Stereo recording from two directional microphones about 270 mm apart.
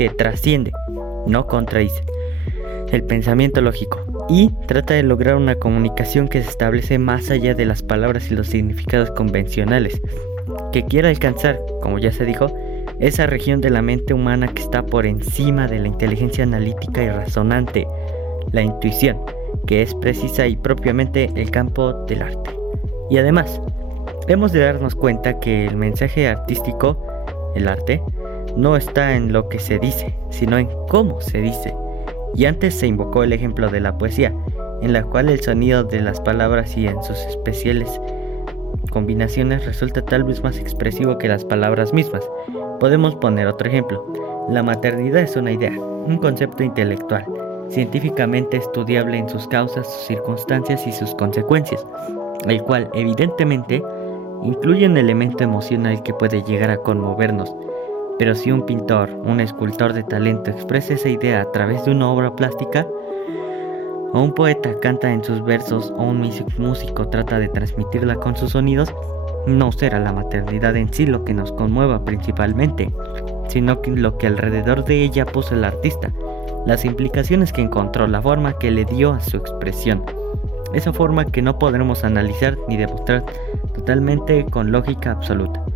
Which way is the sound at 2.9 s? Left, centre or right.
Right.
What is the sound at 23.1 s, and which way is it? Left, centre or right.
Speech, right.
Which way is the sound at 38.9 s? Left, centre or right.
Right.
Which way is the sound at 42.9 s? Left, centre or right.
Right.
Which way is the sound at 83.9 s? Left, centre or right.
Right.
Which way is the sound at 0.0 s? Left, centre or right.
Right.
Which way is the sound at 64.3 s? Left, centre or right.
Right.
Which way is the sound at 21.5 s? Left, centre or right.
Right.